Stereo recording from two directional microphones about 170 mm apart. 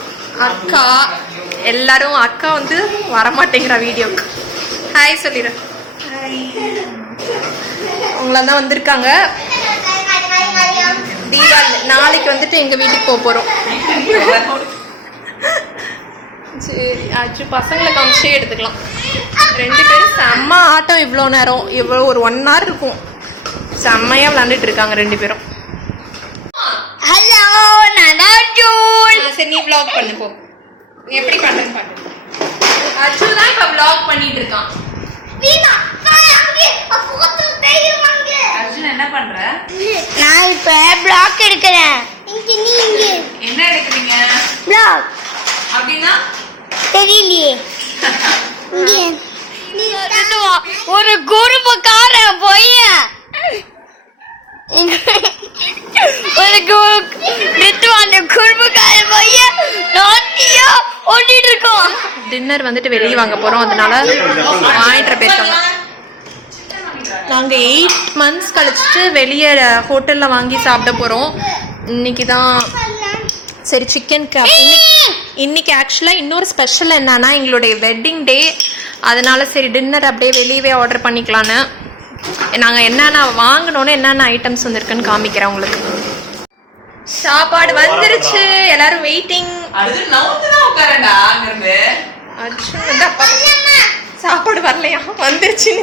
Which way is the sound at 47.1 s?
30° left (ahead or behind).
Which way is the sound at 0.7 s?
30° left (ahead or behind).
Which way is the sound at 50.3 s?
Centre (ahead or behind).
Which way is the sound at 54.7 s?
10° left (ahead or behind).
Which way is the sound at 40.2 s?
15° right (ahead or behind).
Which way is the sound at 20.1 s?
10° left (ahead or behind).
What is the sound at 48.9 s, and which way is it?
Babbling, 30° right (ahead or behind).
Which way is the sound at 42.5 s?
35° left (ahead or behind).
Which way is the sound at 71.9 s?
Centre (ahead or behind).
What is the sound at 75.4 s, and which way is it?
A woman's voice, 40° left (ahead or behind).